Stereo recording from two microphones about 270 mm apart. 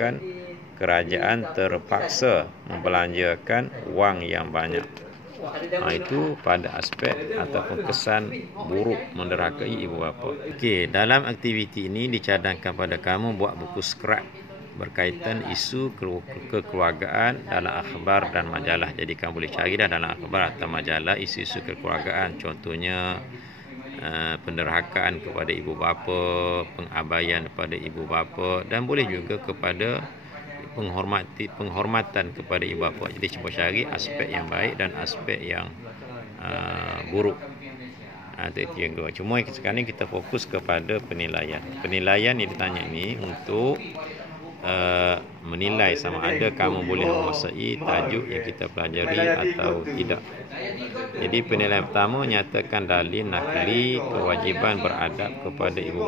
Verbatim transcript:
kerajaan terpaksa membelanjakan wang yang banyak. Ha, itu pada aspek ataupun kesan buruk menderhakai ibu bapa. Okey, dalam aktiviti ini dicadangkan pada kamu buat buku skrap berkaitan isu kekeluargaan dalam akhbar dan majalah. Jadi kamu boleh cari dah dalam akhbar atau majalah isu-isu kekeluargaan, contohnya Uh, penderhakaan kepada ibu bapa, pengabaian kepada ibu bapa, dan boleh juga kepada penghormati penghormatan kepada ibu bapa. Jadi cuba cari aspek yang baik dan aspek yang uh, buruk. Uh, itu yang kedua. Cuma sekarang kita fokus kepada penilaian. Penilaian yang ditanya ini untuk uh, menilai sama ada kamu boleh menguasai tajuk yang kita pelajari atau tidak. Jadi penilaian pertama, nyatakan dalil nakli kewajiban beradab kepada ibu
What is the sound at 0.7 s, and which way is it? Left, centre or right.
Speech, centre.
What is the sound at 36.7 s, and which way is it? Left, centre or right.
Speech, left.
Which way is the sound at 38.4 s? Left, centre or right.
Centre.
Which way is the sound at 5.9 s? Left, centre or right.
Centre.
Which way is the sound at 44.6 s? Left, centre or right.
Centre.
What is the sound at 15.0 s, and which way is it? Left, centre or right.
Speech, centre.